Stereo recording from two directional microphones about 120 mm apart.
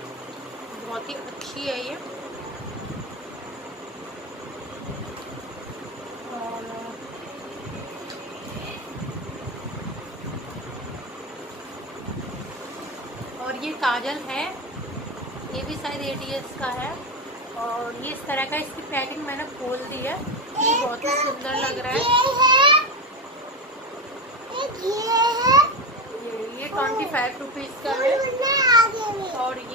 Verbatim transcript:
बहुत ही अच्छी है ये। और और ये काजल है, ये भी शायद एटीएस का है। और ये इस तरह का, इसकी पैकिंग मैंने खोल दी है, ये बहुत ही सुंदर लग रहा है। ये ये ट्वेंटी फाइव रुपीज का है। और ये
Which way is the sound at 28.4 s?
35° right (ahead or behind).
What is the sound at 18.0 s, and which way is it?
A woman's voice, 15° left (ahead or behind).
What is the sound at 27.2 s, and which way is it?
A woman's voice, 10° left (ahead or behind).